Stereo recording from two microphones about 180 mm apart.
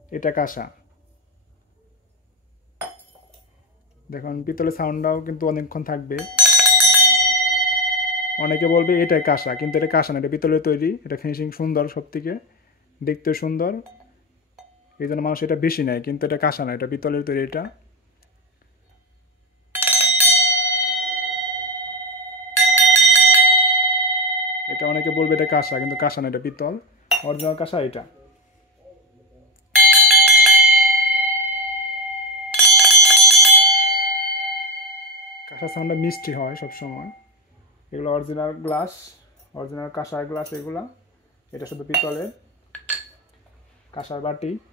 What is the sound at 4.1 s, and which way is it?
Speech, 55° left (ahead or behind).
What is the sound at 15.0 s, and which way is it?
Speech, 50° left (ahead or behind).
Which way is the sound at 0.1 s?
50° left (ahead or behind).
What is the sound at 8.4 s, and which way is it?
Speech, 55° left (ahead or behind).